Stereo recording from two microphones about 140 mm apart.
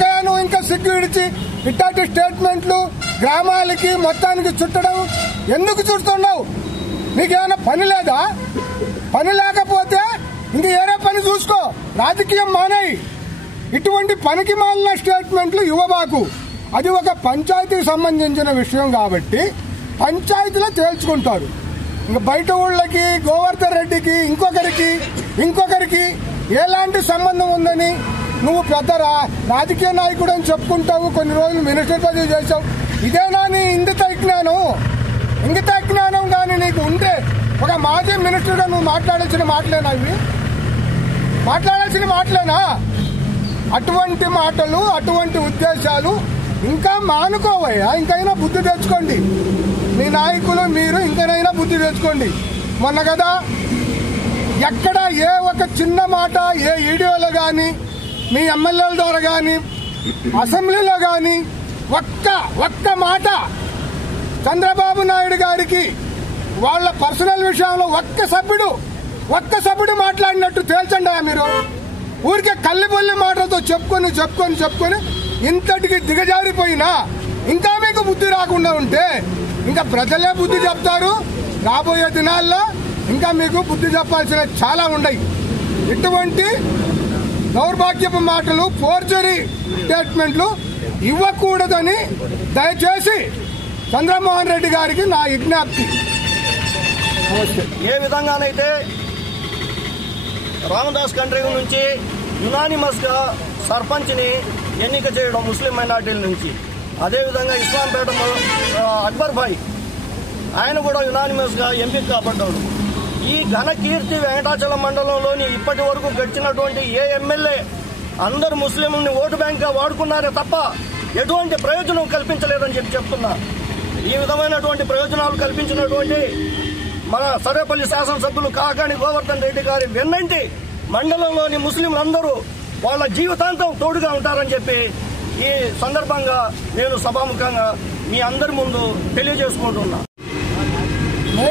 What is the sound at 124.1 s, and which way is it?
A man's voice, 20° left (ahead or behind).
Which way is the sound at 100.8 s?
25° left (ahead or behind).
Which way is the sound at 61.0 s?
10° left (ahead or behind).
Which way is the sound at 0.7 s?
10° left (ahead or behind).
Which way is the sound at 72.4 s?
25° right (ahead or behind).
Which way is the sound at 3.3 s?
15° left (ahead or behind).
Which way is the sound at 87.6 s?
10° left (ahead or behind).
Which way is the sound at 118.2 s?
20° left (ahead or behind).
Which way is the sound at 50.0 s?
15° left (ahead or behind).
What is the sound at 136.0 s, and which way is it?
Speech, 20° left (ahead or behind).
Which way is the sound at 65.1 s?
10° left (ahead or behind).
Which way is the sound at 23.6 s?
15° left (ahead or behind).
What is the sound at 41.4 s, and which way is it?
Speech, 15° left (ahead or behind).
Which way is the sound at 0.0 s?
10° left (ahead or behind).